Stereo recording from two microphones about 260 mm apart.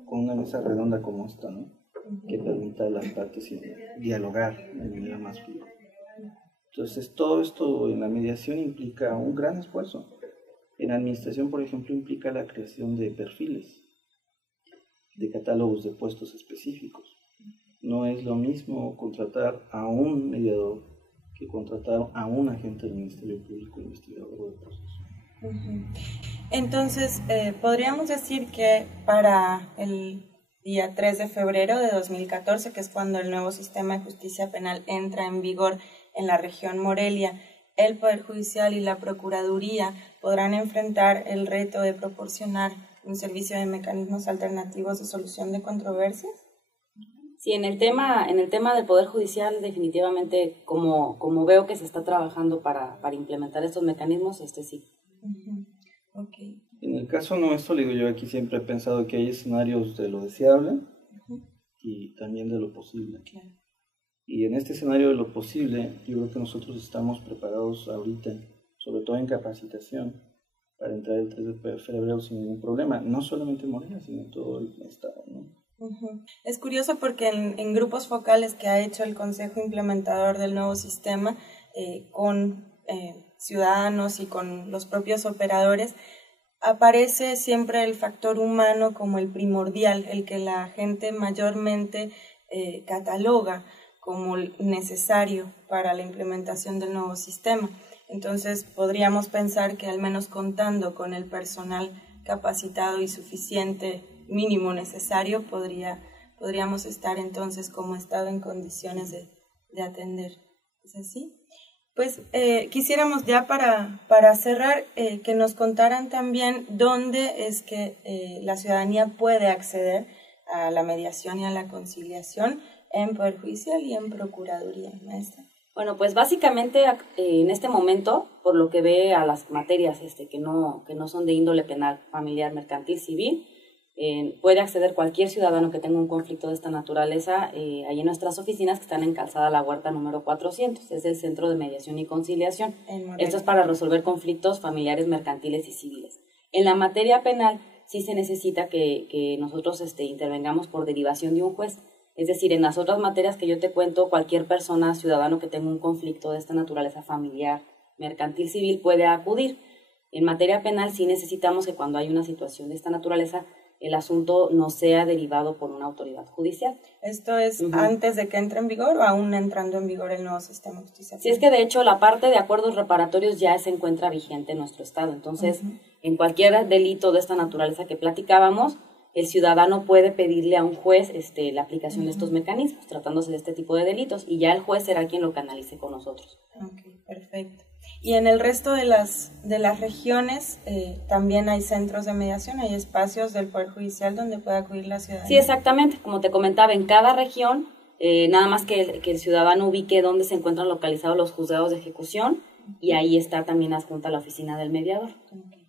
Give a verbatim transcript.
con una mesa redonda como esta, ¿no? Que permita a las partes dialogar de manera más fluida. Entonces, todo esto en la mediación implica un gran esfuerzo. En la administración, por ejemplo, implica la creación de perfiles, de catálogos de puestos específicos. No es lo mismo contratar a un mediador que contratar a un agente del Ministerio Público investigador de proceso. Uh-huh. Entonces, eh, podríamos decir que para el día tres de febrero de dos mil catorce, que es cuando el nuevo sistema de justicia penal entra en vigor en la región Morelia, el Poder Judicial y la Procuraduría podrán enfrentar el reto de proporcionar un servicio de mecanismos alternativos de solución de controversias. Sí, en el tema, en el tema del Poder Judicial, definitivamente, como, como veo que se está trabajando para, para implementar estos mecanismos, este sí. Uh-huh. Okay. En el caso nuestro, digo yo, aquí siempre he pensado que hay escenarios de lo deseable uh-huh. y también de lo posible. Claro. Y en este escenario de lo posible, yo creo que nosotros estamos preparados ahorita, sobre todo en capacitación, para entrar el tres de febrero sin ningún problema, no solamente en Morelia, sino en todo el estado, ¿no? Uh-huh. Es curioso porque en, en grupos focales que ha hecho el Consejo Implementador del nuevo sistema, eh, con eh, ciudadanos y con los propios operadores, aparece siempre el factor humano como el primordial, el que la gente mayormente eh, cataloga como necesario para la implementación del nuevo sistema. Entonces podríamos pensar que al menos contando con el personal capacitado y suficiente, mínimo necesario, podría, podríamos estar entonces como Estado en condiciones de, de atender. ¿Es así? Pues eh, quisiéramos ya para, para cerrar eh, que nos contaran también dónde es que eh, la ciudadanía puede acceder a la mediación y a la conciliación en Poder Judicial y en Procuraduría, maestra. Bueno, pues básicamente eh, en este momento, por lo que ve a las materias este, que, no, que no son de índole penal, familiar, mercantil, civil, eh, puede acceder cualquier ciudadano que tenga un conflicto de esta naturaleza eh, ahí en nuestras oficinas que están en Calzada La Huerta número cuatrocientos, es el Centro de Mediación y Conciliación. Esto es para resolver conflictos familiares, mercantiles y civiles. En la materia penal sí se necesita que, que nosotros este, intervengamos por derivación de un juez. Es decir, en las otras materias que yo te cuento, cualquier persona, ciudadano que tenga un conflicto de esta naturaleza familiar, mercantil, civil, puede acudir. En materia penal sí necesitamos que cuando hay una situación de esta naturaleza, el asunto no sea derivado por una autoridad judicial. ¿Esto es uh-huh. antes de que entre en vigor o aún entrando en vigor el nuevo sistema de justicia? Sí, es que de hecho la parte de acuerdos reparatorios ya se encuentra vigente en nuestro estado. Entonces, uh-huh. en cualquier delito de esta naturaleza que platicábamos, el ciudadano puede pedirle a un juez este, la aplicación uh-huh. de estos mecanismos, tratándose de este tipo de delitos, y ya el juez será quien lo canalice con nosotros. Ok, perfecto. Y en el resto de las, de las regiones eh, también hay centros de mediación, hay espacios del Poder Judicial donde puede acudir la ciudadanía. Sí, exactamente. Como te comentaba, en cada región, eh, nada más que el, que el ciudadano ubique dónde se encuentran localizados los juzgados de ejecución, uh-huh. y ahí está también adjunta la oficina del mediador. Okay.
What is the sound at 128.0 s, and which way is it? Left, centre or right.
Speech, centre.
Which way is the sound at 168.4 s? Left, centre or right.
Centre.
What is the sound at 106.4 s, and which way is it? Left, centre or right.
Speech, centre.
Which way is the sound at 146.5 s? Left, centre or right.
Centre.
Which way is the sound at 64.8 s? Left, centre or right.
Centre.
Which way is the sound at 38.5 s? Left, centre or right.
Centre.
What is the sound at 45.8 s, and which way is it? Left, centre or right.
Speech, centre.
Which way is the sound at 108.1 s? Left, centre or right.
Right.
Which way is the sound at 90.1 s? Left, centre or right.
Centre.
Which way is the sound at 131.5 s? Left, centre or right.
Centre.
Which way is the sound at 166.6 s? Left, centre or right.
Centre.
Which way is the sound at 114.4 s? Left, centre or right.
Centre.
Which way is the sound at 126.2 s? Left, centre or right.
Centre.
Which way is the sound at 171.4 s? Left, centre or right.
Centre.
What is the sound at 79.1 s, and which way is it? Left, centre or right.
Speech, centre.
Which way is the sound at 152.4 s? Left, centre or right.
Centre.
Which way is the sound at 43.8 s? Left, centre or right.
Centre.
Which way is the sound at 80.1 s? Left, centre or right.
Centre.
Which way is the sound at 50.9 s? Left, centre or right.
Centre.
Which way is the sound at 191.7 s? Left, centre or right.
Centre.